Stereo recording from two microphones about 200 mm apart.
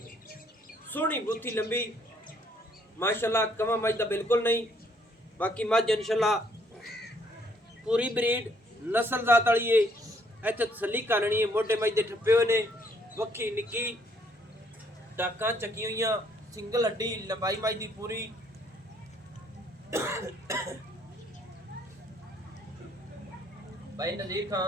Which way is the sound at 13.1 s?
10° right (ahead or behind).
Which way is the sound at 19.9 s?
15° right (ahead or behind).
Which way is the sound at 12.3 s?
15° right (ahead or behind).